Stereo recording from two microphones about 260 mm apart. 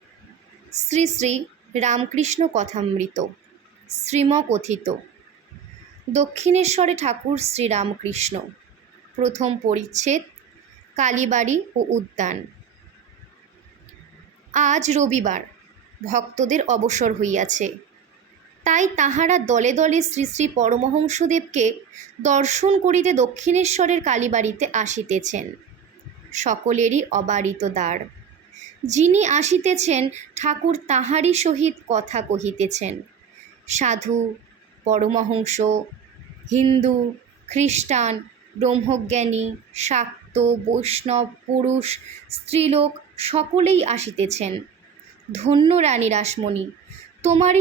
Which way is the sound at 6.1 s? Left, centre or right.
Right.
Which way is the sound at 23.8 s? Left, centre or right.
Right.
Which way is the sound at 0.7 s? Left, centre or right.
Right.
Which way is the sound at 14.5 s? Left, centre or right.
Right.